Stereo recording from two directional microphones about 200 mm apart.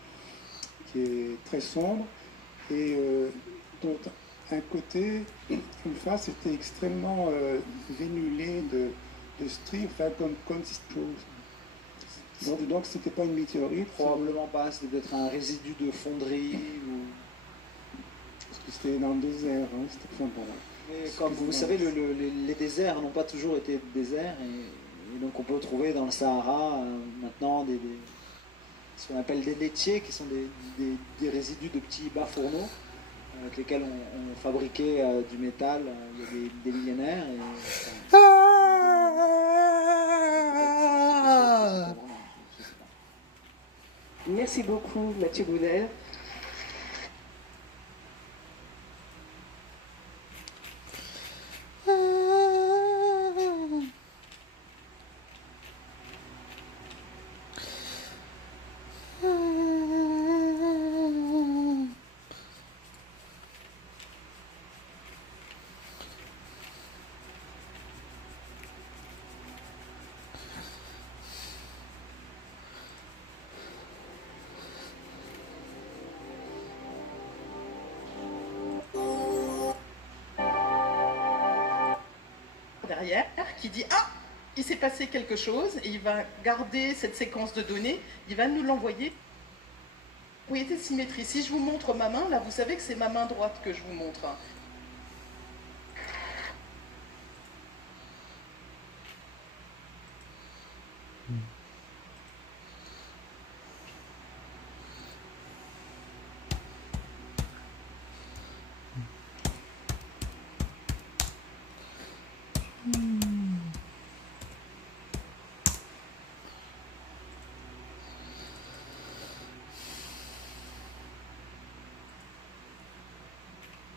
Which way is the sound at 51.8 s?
45° left (ahead or behind).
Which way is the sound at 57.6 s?
50° left (ahead or behind).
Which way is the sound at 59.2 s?
45° left (ahead or behind).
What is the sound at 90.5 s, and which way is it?
Speech, 50° left (ahead or behind).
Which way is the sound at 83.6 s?
50° left (ahead or behind).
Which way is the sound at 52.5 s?
45° left (ahead or behind).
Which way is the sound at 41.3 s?
50° left (ahead or behind).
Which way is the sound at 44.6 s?
55° left (ahead or behind).